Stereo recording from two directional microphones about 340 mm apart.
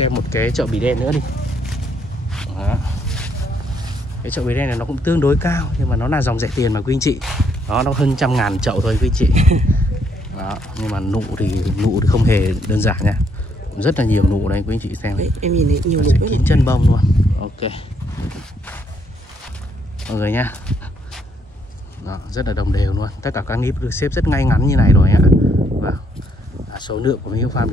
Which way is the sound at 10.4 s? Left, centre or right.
Centre.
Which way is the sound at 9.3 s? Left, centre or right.
Centre.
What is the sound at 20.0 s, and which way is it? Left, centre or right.
Dog, centre.